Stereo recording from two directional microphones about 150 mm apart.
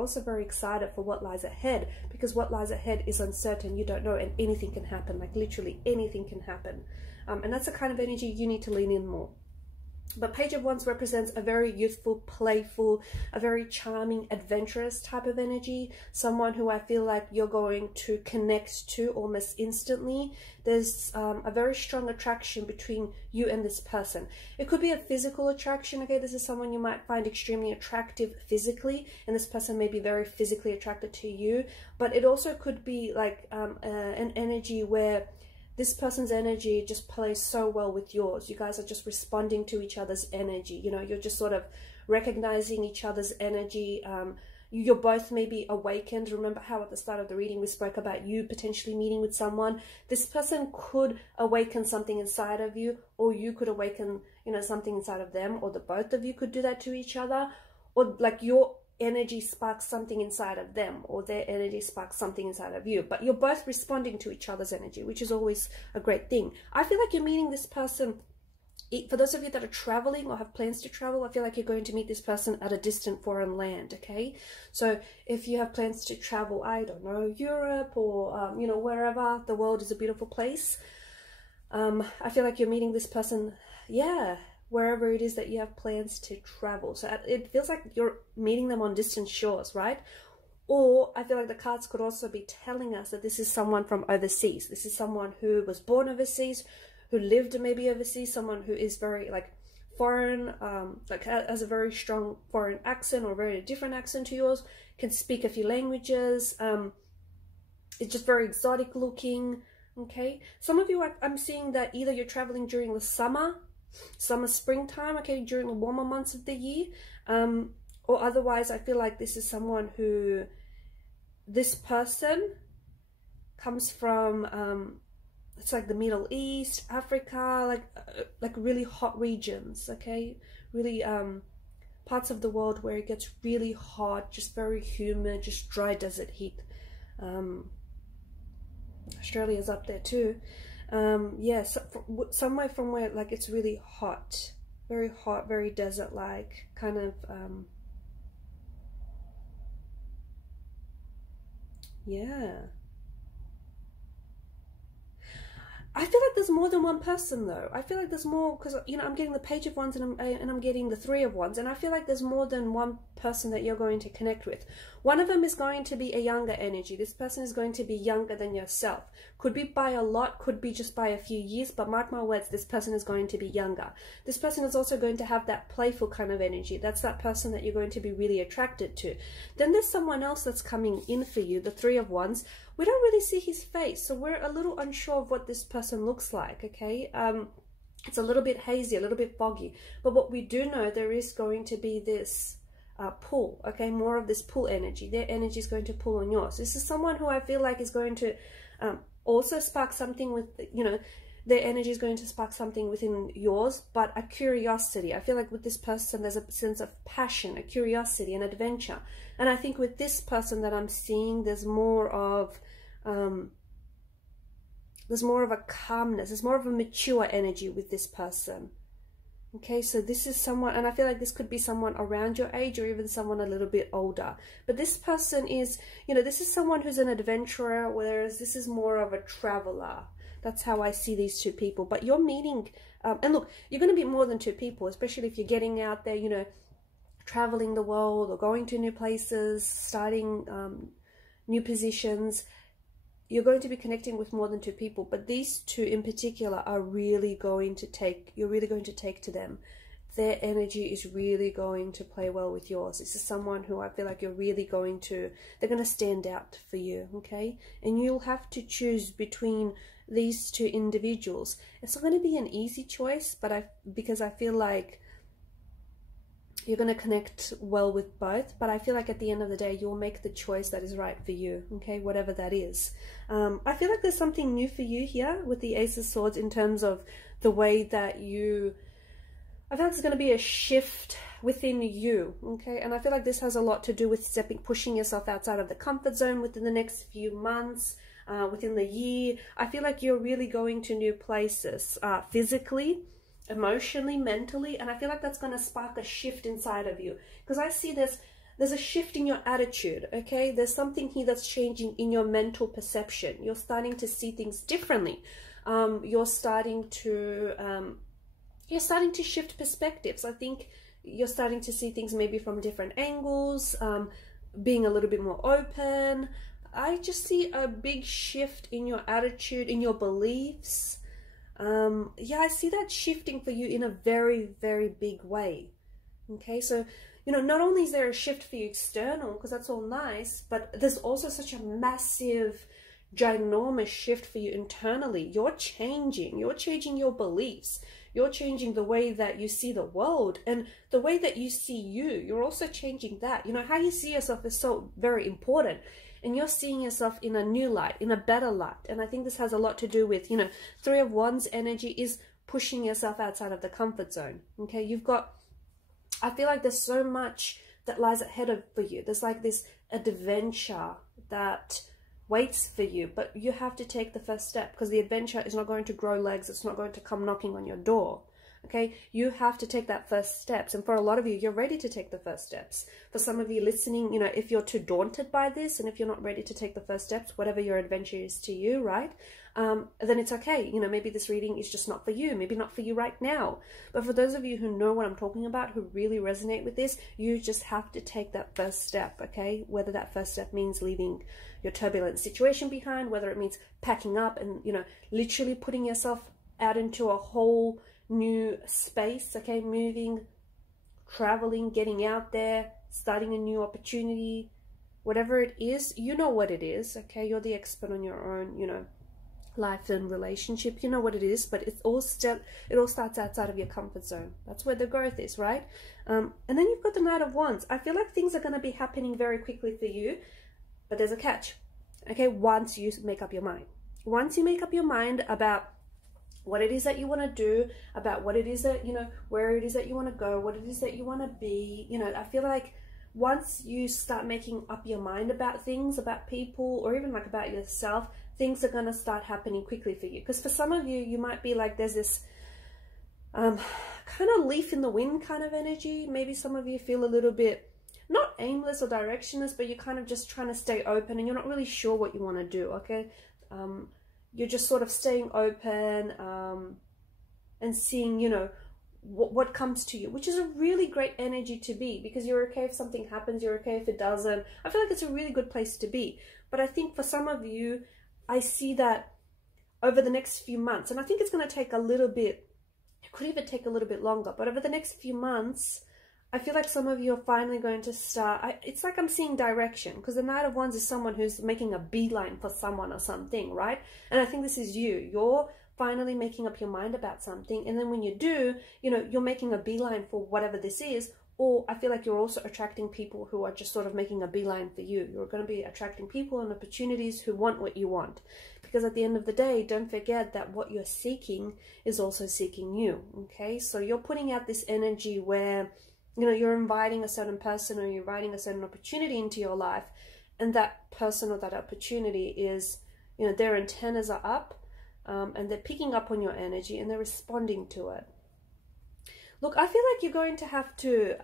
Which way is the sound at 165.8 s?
20° left (ahead or behind).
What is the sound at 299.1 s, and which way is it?
Speech, 15° left (ahead or behind).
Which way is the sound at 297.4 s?
15° left (ahead or behind).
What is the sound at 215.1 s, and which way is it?
A woman's voice, 20° left (ahead or behind).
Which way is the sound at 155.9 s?
25° left (ahead or behind).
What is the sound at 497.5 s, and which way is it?
A woman's voice, 25° left (ahead or behind).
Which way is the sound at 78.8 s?
20° left (ahead or behind).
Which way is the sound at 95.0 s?
20° left (ahead or behind).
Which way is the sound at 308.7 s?
25° left (ahead or behind).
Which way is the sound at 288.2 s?
15° left (ahead or behind).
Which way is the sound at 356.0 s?
20° left (ahead or behind).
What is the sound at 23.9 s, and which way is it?
Speech, 20° left (ahead or behind).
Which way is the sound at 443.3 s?
15° left (ahead or behind).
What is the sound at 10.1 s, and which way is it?
Speech, 20° left (ahead or behind).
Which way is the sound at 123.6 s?
30° left (ahead or behind).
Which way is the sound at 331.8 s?
15° left (ahead or behind).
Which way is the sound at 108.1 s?
25° left (ahead or behind).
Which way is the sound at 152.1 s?
35° left (ahead or behind).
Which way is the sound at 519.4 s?
25° left (ahead or behind).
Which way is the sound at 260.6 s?
25° left (ahead or behind).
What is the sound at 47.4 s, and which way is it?
A woman's voice, 20° left (ahead or behind).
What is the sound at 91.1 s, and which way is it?
A woman's voice, 25° left (ahead or behind).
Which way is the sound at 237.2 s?
15° left (ahead or behind).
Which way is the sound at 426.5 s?
10° left (ahead or behind).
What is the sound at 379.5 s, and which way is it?
A woman's voice, 15° left (ahead or behind).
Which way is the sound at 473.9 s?
20° left (ahead or behind).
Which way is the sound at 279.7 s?
15° left (ahead or behind).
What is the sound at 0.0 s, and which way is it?
Speech, 15° left (ahead or behind).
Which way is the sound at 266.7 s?
25° left (ahead or behind).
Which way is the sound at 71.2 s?
30° left (ahead or behind).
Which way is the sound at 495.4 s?
15° left (ahead or behind).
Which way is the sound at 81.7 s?
25° left (ahead or behind).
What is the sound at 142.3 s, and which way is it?
A woman's voice, 30° left (ahead or behind).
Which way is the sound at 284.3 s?
20° left (ahead or behind).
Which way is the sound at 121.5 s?
30° left (ahead or behind).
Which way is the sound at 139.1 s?
25° left (ahead or behind).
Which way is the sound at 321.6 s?
30° left (ahead or behind).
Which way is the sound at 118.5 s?
30° left (ahead or behind).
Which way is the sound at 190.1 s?
20° left (ahead or behind).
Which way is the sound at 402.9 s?
15° left (ahead or behind).